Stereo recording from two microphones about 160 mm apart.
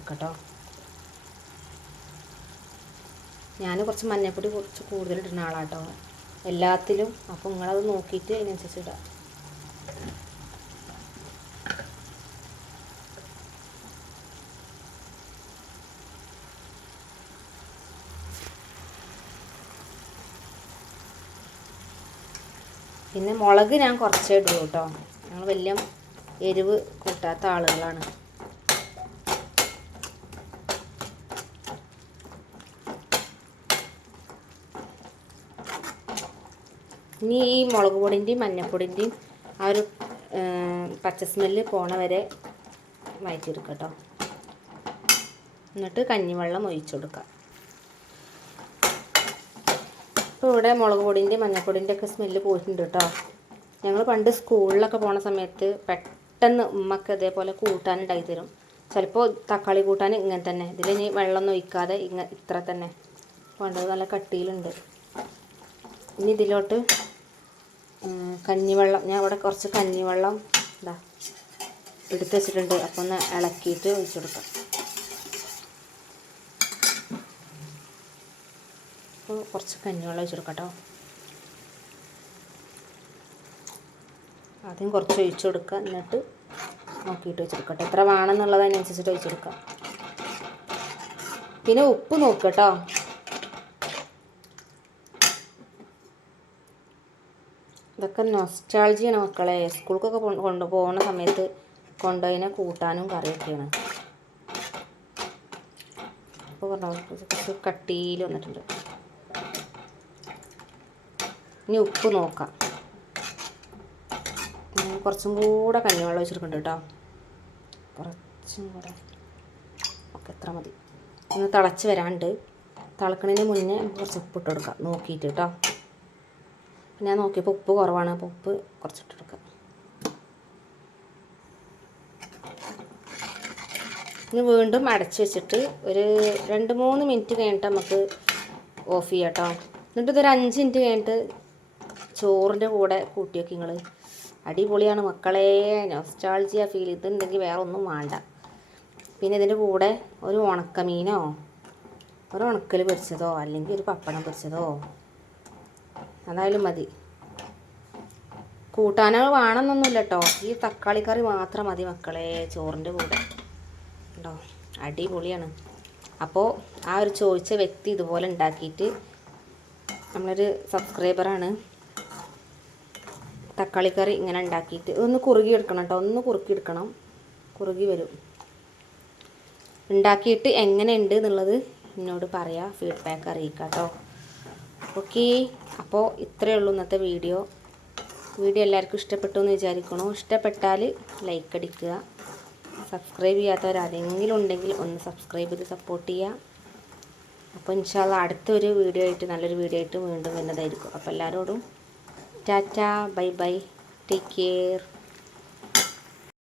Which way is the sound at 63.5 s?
25° right (ahead or behind).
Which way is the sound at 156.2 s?
10° right (ahead or behind).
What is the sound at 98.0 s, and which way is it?
Speech, 25° right (ahead or behind).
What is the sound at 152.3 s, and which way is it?
Speech, 20° right (ahead or behind).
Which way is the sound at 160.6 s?
5° left (ahead or behind).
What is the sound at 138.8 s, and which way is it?
Speech, 5° right (ahead or behind).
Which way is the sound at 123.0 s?
15° right (ahead or behind).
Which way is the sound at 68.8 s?
20° left (ahead or behind).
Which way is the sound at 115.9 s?
5° right (ahead or behind).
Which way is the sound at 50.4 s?
15° right (ahead or behind).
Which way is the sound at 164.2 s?
Centre (ahead or behind).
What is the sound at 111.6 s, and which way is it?
Speech, 5° right (ahead or behind).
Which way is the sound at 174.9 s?
20° right (ahead or behind).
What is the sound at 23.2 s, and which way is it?
Speech, 10° left (ahead or behind).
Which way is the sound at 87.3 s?
20° right (ahead or behind).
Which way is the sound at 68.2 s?
25° left (ahead or behind).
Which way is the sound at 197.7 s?
5° right (ahead or behind).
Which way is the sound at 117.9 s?
10° right (ahead or behind).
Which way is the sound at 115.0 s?
20° right (ahead or behind).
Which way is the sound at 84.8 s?
10° left (ahead or behind).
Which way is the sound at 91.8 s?
25° right (ahead or behind).